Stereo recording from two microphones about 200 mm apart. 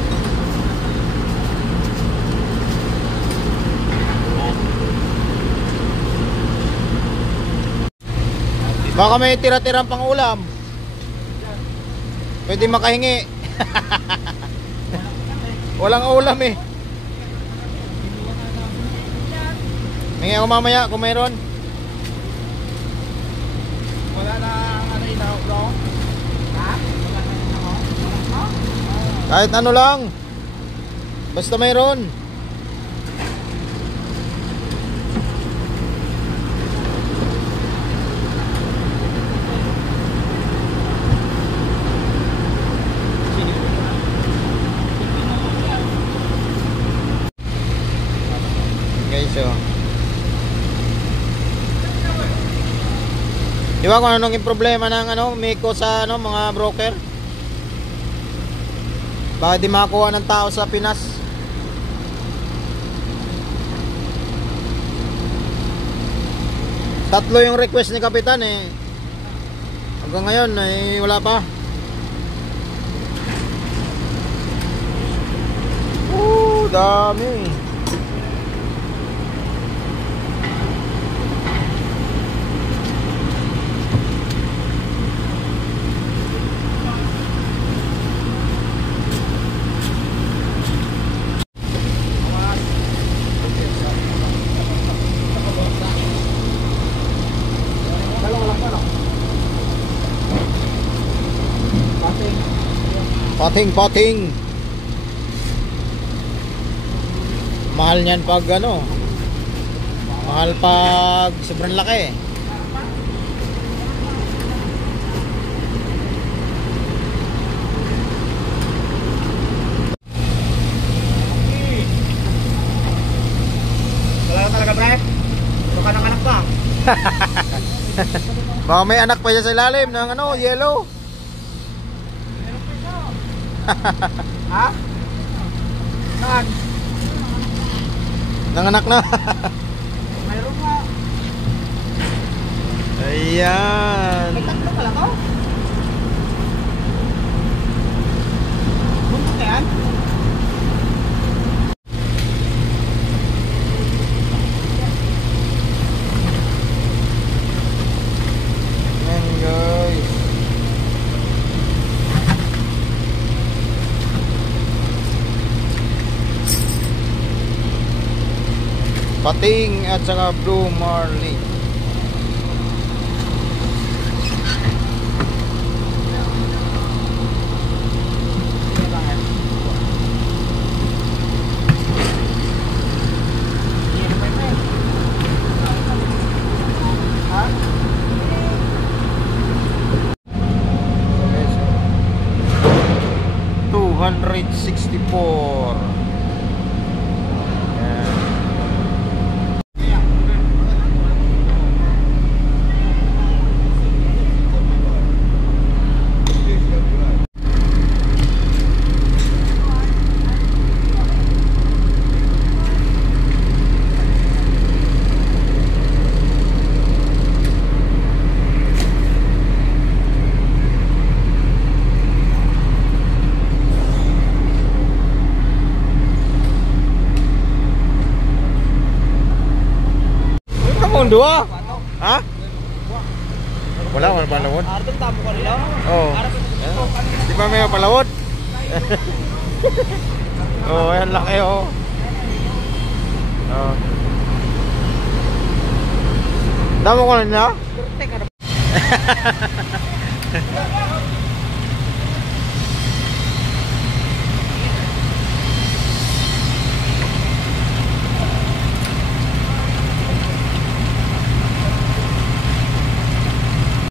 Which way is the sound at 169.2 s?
Centre (ahead or behind).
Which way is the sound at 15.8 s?
5° right (ahead or behind).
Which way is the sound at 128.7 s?
15° left (ahead or behind).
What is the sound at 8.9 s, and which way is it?
Speech, centre (ahead or behind).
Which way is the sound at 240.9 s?
5° left (ahead or behind).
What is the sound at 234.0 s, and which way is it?
Speech, 55° left (ahead or behind).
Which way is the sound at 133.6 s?
20° left (ahead or behind).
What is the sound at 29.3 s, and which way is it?
Speech, 15° left (ahead or behind).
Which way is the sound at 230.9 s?
25° left (ahead or behind).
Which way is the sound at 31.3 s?
25° left (ahead or behind).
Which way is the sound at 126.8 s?
5° left (ahead or behind).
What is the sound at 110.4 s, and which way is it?
Speech, 30° left (ahead or behind).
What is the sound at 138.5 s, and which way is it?
Speech, 20° left (ahead or behind).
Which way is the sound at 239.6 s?
30° left (ahead or behind).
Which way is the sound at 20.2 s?
Centre (ahead or behind).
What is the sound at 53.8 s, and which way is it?
Speech, centre (ahead or behind).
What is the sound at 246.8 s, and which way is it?
Speech, 15° left (ahead or behind).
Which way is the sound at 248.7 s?
Centre (ahead or behind).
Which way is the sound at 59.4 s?
15° left (ahead or behind).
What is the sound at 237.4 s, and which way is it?
Speech, 5° left (ahead or behind).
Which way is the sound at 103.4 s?
25° left (ahead or behind).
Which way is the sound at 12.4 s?
Centre (ahead or behind).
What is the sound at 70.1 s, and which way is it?
Speech, 20° left (ahead or behind).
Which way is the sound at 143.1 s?
Centre (ahead or behind).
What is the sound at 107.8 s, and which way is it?
Speech, 30° left (ahead or behind).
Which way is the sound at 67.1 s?
15° left (ahead or behind).